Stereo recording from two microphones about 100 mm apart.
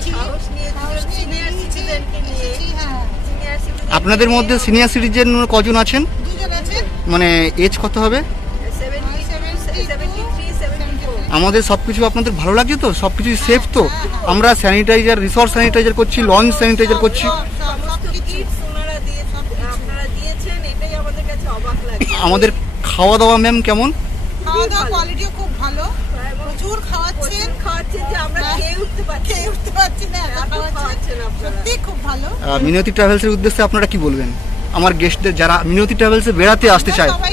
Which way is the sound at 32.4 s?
5° right (ahead or behind).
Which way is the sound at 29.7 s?
80° right.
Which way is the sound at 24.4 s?
85° right.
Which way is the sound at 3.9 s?
5° right (ahead or behind).